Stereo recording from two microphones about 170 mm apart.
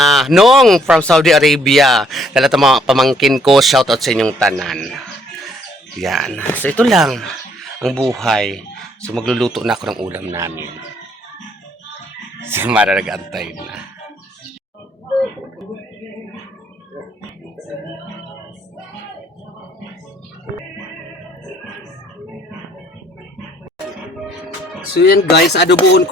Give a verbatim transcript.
Ah, Nong from Saudi Arabia. Dala ito mga pamangkin ko. Shoutout sa inyong tanan. Yan. So ito lang ang buhay. So magluluto na ako ng ulam namin. Si Mara nag-antay na. So yan guys, adoboon ko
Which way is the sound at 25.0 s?
75° left (ahead or behind).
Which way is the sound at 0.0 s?
Centre (ahead or behind).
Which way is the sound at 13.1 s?
Centre (ahead or behind).